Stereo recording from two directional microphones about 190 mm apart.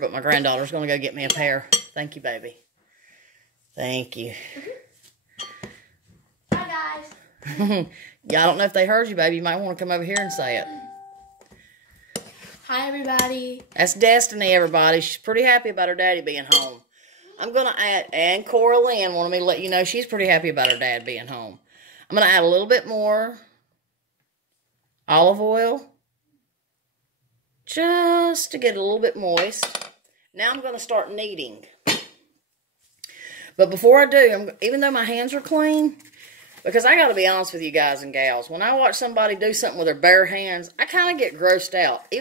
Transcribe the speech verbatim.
But my granddaughter's going to go get me a pair. Thank you, baby. Thank you. Hi, guys. Yeah, I don't know if they heard you, baby. You might want to come over here and say it. Hi, everybody. That's Destiny, everybody. She's pretty happy about her daddy being home. I'm going to add, and Cora Lynn wanted me to let you know she's pretty happy about her dad being home. I'm going to add a little bit more olive oil. Just to get a little bit moist. Now I'm going to start kneading. But before I do, I'm, even though my hands are clean, because I got to be honest with you guys and gals, when I watch somebody do something with their bare hands, I kind of get grossed out.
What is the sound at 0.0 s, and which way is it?
Speech, 45° right (ahead or behind).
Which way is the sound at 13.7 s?
45° right (ahead or behind).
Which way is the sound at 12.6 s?
55° left (ahead or behind).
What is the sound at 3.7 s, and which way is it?
Speech, 40° right (ahead or behind).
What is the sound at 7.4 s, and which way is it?
Speech, 45° right (ahead or behind).